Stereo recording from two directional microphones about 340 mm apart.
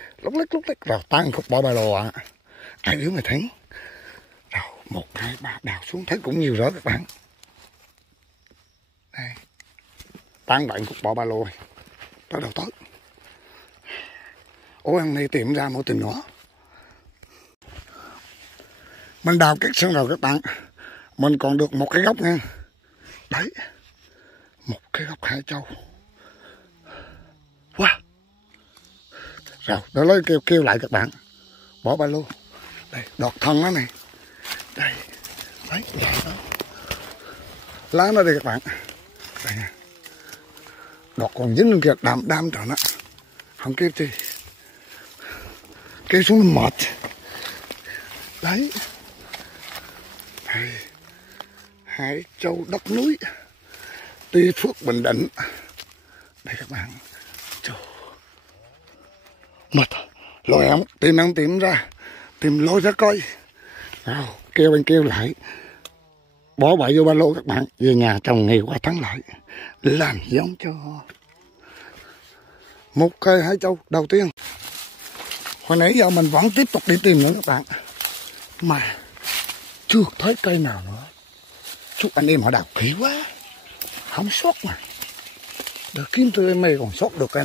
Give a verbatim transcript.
lúc lít lúc lít rồi tan khúc bỏ ba lô ạ. À. Ai yếu mà thấy rồi một hai ba đào xuống thấy cũng nhiều rồi các bạn. Đây tan bạn khúc bỏ ba lô tới đầu tới. Ủa ăn này tìm ra một tình nữa. Mình đào cắt xong rồi các bạn. Mình còn được một cái gốc nha. Đấy. Một cái gốc hải châu. Wow. Rồi nó lấy kêu kêu lại các bạn. Bỏ ba lô. Đây đọt thân nó này. Đây. Đấy vậy đó. Lá nó đi các bạn. Đây nha. Đọt còn dính lên kìa đam đam trời nó. Không kêu gì. Kêu xuống mệt. Đấy. Đây. Hải châu đất núi. Tuy Phước Bình Định. Đây các bạn. Trời. Mệt. Lôi em tìm ăn tìm ra. Tìm lôi ra coi. Rồi, kêu anh kêu lại. Bỏ bậy vô ba lô các bạn. Về nhà trồng ngày qua tháng lại. Làm giống cho. Một cây hải châu đầu tiên. Hồi nãy giờ mình vẫn tiếp tục đi tìm nữa các bạn. Mà chưa thấy cây nào nữa. Chúc anh em họ đào kỹ quá. Không sót mà. Được kiếm tươi mày còn sót được cây.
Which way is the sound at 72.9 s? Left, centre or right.
Centre.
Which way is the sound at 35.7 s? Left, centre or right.
Centre.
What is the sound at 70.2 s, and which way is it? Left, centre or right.
Speech, right.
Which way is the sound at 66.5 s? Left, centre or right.
Centre.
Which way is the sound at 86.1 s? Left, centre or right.
Centre.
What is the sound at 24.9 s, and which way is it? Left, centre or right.
Speech, centre.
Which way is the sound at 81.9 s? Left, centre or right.
Centre.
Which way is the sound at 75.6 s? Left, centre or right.
Centre.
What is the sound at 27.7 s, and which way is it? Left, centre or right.
Speech, centre.